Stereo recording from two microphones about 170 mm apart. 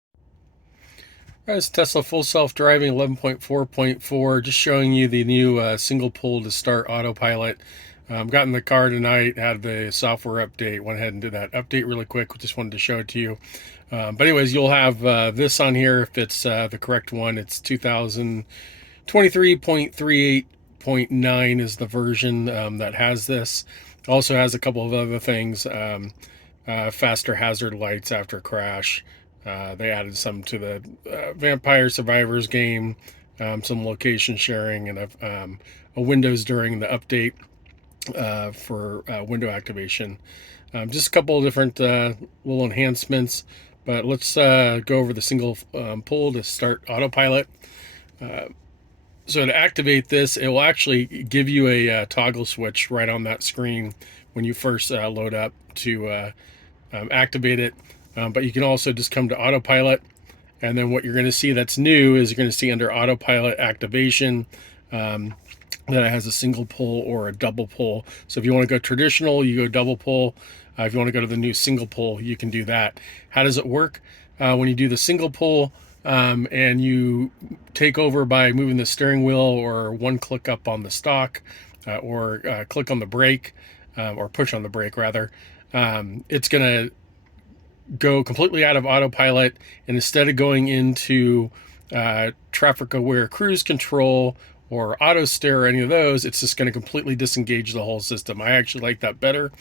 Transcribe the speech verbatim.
It's Tesla full self-driving eleven point four point four, just showing you the new uh, single pull to start autopilot. Um, got in the car tonight, had the software update, went ahead and did that update really quick. Just wanted to show it to you. Um, but anyways, you'll have uh, this on here if it's uh, the correct one. It's two thousand twenty-three point thirty-eight point nine is the version um, that has this. Also has a couple of other things, um, uh, faster hazard lights after crash. Uh, they added some to the uh, Vampire Survivors game, um, some location sharing, and a, um, a Windows during the update uh, for uh, window activation. Um, just a couple of different uh, little enhancements, but let's uh, go over the single um, pull to start autopilot. Uh, so to activate this, it will actually give you a uh, toggle switch right on that screen when you first uh, load up to uh, um, activate it. Um, but you can also just come to autopilot, and then what you're going to see that's new is you're going to see under autopilot activation um, that it has a single pull or a double pull. So if you want to go traditional, you go double pull. Uh, if you want to go to the new single pull, you can do that. How does it work? Uh, when you do the single pull um, and you take over by moving the steering wheel or one click up on the stalk uh, or uh, click on the brake um, or push on the brake rather, um, it's going to go completely out of autopilot, and instead of going into uh, traffic aware cruise control or auto steer or any of those, it's just going to completely disengage the whole system. I actually like that better.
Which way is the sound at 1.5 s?
65° left (ahead or behind).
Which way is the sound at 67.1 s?
45° left (ahead or behind).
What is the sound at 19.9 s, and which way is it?
Speech, 65° left (ahead or behind).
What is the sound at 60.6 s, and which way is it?
Speech, 60° left (ahead or behind).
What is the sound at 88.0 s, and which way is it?
Speech, 60° left (ahead or behind).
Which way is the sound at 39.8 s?
65° left (ahead or behind).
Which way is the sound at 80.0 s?
60° left (ahead or behind).